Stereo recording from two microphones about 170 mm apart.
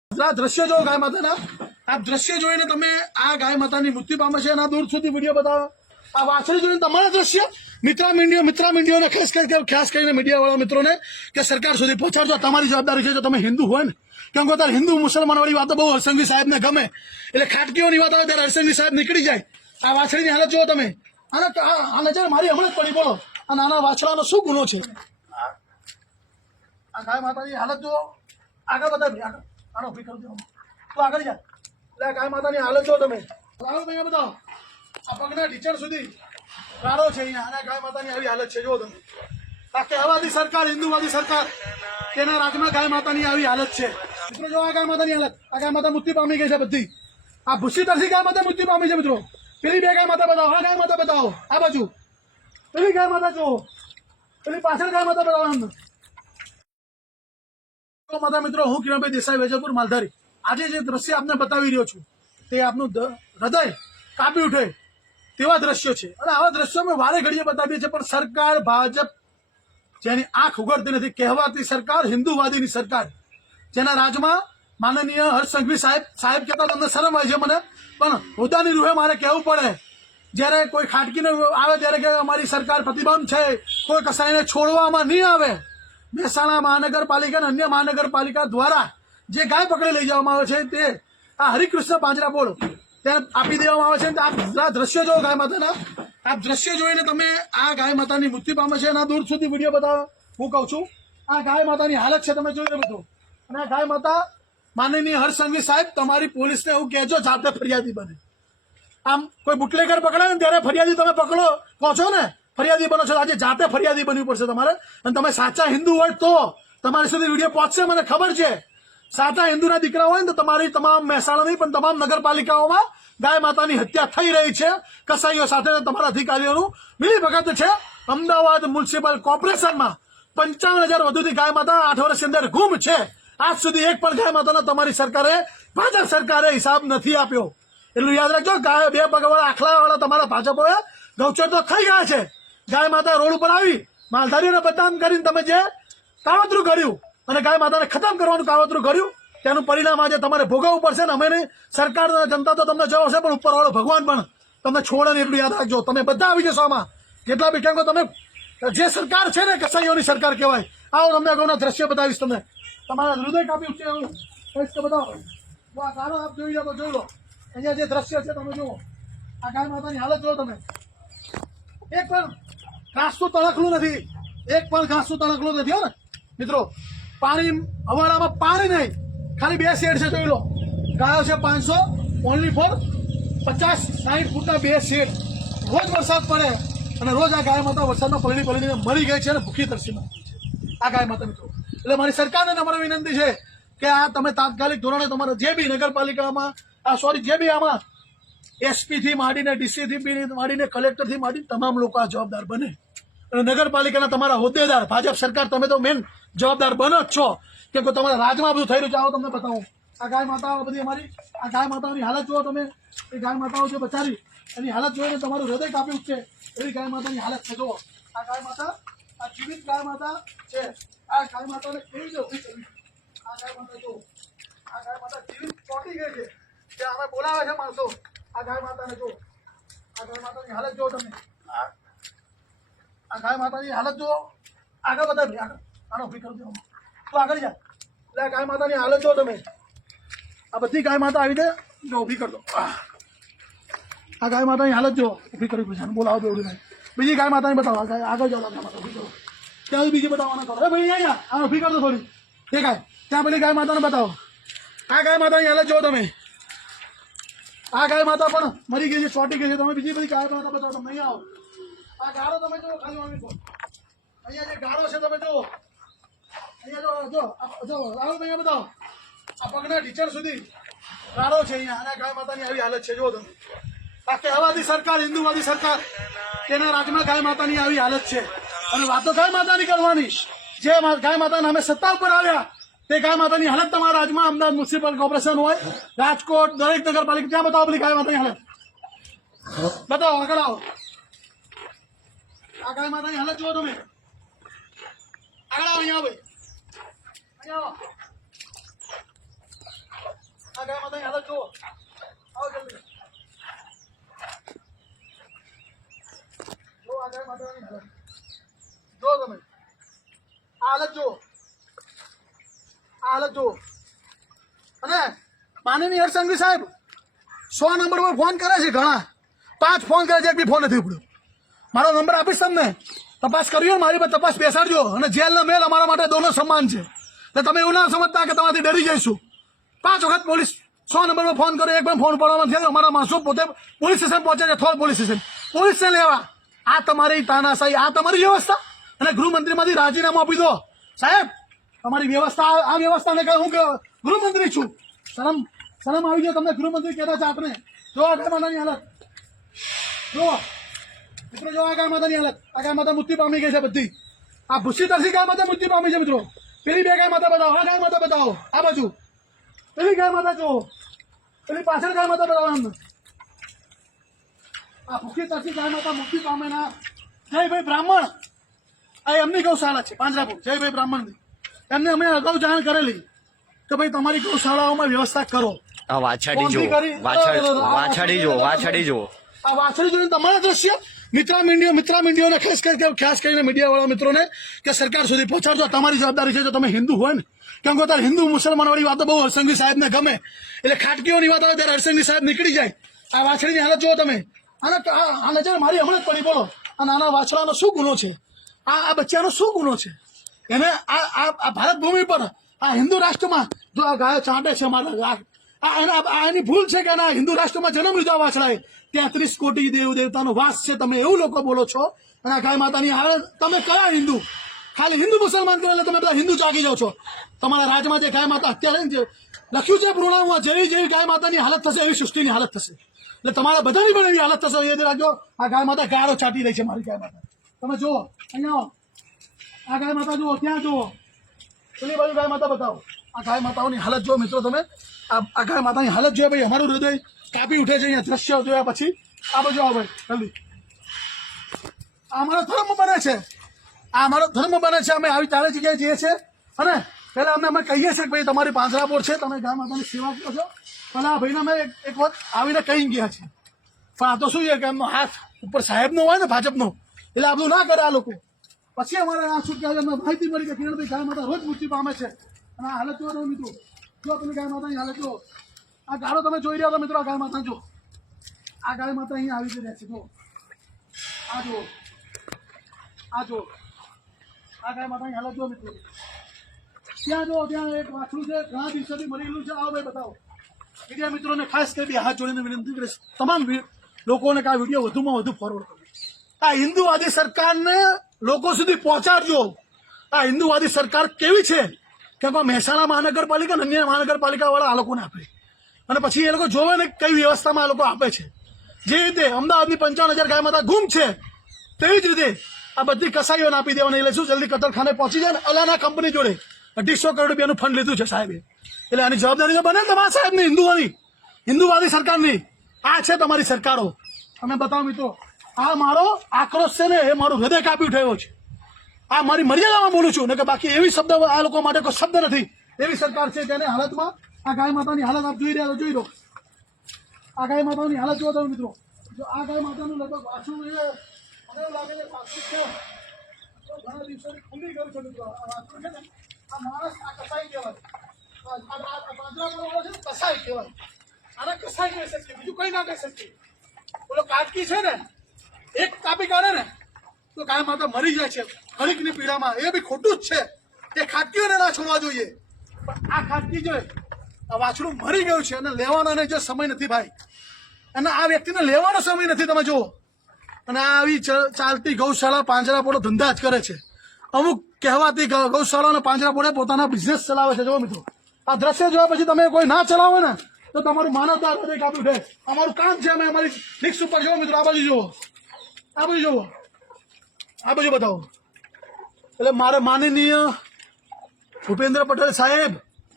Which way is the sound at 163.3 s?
10° right (ahead or behind).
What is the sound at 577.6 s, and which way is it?
Speech, 65° left (ahead or behind).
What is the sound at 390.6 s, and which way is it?
A man's voice, 70° left (ahead or behind).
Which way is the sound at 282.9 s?
Centre (ahead or behind).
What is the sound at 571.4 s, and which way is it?
A man's voice, 40° left (ahead or behind).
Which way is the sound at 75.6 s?
35° left (ahead or behind).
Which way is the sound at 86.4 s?
10° left (ahead or behind).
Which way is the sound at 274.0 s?
25° left (ahead or behind).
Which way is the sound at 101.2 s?
40° right (ahead or behind).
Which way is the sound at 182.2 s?
45° right (ahead or behind).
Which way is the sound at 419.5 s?
35° left (ahead or behind).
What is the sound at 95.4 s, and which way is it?
Speech, 40° left (ahead or behind).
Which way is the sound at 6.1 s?
40° left (ahead or behind).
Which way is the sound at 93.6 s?
15° left (ahead or behind).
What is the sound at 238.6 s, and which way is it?
A man's voice, 5° left (ahead or behind).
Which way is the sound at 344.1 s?
30° left (ahead or behind).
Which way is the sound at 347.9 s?
20° left (ahead or behind).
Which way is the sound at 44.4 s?
40° left (ahead or behind).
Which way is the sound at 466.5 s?
Centre (ahead or behind).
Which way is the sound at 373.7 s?
15° left (ahead or behind).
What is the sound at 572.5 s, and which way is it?
A man's voice, 70° left (ahead or behind).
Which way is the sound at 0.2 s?
15° left (ahead or behind).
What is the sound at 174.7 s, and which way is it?
A man's voice, centre (ahead or behind).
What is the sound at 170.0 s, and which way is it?
Speech, 10° left (ahead or behind).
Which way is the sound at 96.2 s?
90° left.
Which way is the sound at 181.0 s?
15° right (ahead or behind).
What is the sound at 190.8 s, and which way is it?
A man's voice, 5° left (ahead or behind).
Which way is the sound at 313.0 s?
5° right (ahead or behind).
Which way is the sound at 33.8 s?
35° left (ahead or behind).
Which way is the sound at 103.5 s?
5° right (ahead or behind).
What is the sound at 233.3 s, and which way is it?
A man's voice, centre (ahead or behind).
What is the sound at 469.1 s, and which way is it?
A man's voice, 10° left (ahead or behind).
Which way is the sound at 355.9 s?
50° right (ahead or behind).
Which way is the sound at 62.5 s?
45° left (ahead or behind).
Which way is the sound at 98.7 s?
90° left.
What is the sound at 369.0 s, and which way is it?
A man's voice, 15° left (ahead or behind).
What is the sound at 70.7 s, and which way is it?
A man's voice, 10° left (ahead or behind).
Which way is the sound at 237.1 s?
Centre (ahead or behind).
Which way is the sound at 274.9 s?
10° left (ahead or behind).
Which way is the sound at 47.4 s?
10° left (ahead or behind).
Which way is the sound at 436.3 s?
90° left.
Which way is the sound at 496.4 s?
15° left (ahead or behind).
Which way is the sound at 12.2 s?
35° left (ahead or behind).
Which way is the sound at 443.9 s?
Centre (ahead or behind).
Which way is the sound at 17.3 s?
70° left (ahead or behind).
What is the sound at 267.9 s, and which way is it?
Speech, 40° left (ahead or behind).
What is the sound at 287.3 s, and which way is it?
A man's voice, 20° left (ahead or behind).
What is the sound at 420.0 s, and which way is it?
A man's voice, 35° left (ahead or behind).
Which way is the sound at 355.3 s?
40° right (ahead or behind).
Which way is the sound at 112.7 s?
10° left (ahead or behind).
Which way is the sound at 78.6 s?
15° left (ahead or behind).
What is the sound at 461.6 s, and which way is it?
A man's voice, centre (ahead or behind).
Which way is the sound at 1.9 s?
90° left.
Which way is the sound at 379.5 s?
40° left (ahead or behind).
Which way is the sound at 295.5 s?
55° left (ahead or behind).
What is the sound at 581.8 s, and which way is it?
A man's voice, 15° left (ahead or behind).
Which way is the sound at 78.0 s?
35° left (ahead or behind).